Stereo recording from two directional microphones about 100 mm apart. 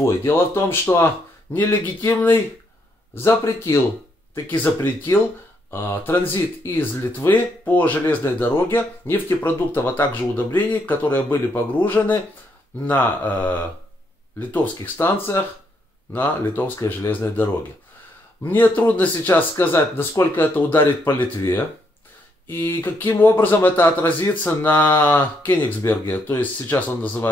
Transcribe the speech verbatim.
Дело в том, что нелегитимный запретил, таки запретил а, транзит из Литвы по железной дороге нефтепродуктов, а также удобрений, которые были погружены на а, литовских станциях на литовской железной дороге. Мне трудно сейчас сказать, насколько это ударит по Литве и каким образом это отразится на Кенигсберге, то есть сейчас он называется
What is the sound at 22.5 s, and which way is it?
Speech, 20° left (ahead or behind).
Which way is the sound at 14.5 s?
20° left (ahead or behind).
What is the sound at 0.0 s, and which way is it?
Speech, 25° left (ahead or behind).